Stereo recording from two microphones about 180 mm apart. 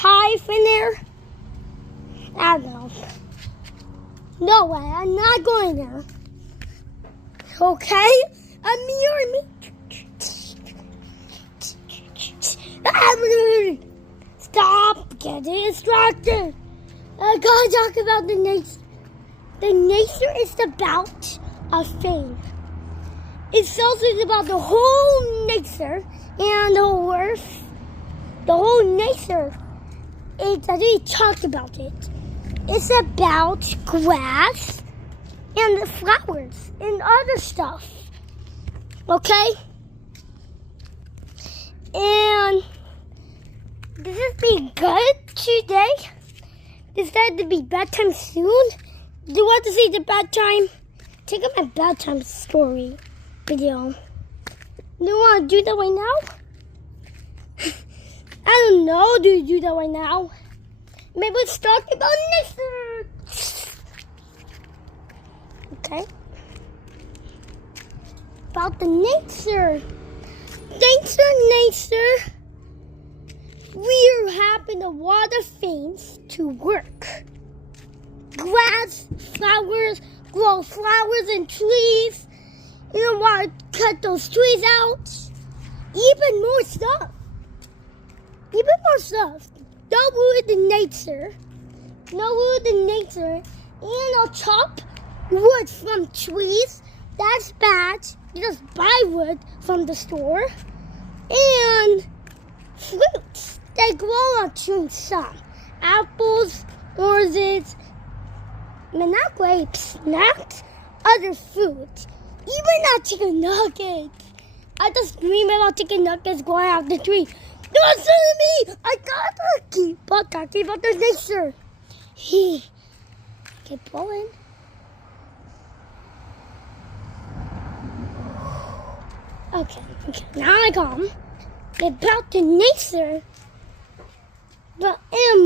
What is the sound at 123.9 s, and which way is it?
Speech, 20° right (ahead or behind).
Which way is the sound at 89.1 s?
30° right (ahead or behind).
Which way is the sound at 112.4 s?
20° right (ahead or behind).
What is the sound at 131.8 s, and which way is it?
Speech, 30° right (ahead or behind).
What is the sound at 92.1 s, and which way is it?
A child's voice, 25° right (ahead or behind).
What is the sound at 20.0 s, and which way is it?
A woman's voice, 30° left (ahead or behind).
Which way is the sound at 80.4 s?
20° right (ahead or behind).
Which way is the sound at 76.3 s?
20° right (ahead or behind).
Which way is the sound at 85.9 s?
25° right (ahead or behind).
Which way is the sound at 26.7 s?
30° left (ahead or behind).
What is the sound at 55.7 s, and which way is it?
A woman's voice, 25° left (ahead or behind).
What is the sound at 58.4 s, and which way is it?
A woman's voice, 30° left (ahead or behind).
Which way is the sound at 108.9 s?
45° right (ahead or behind).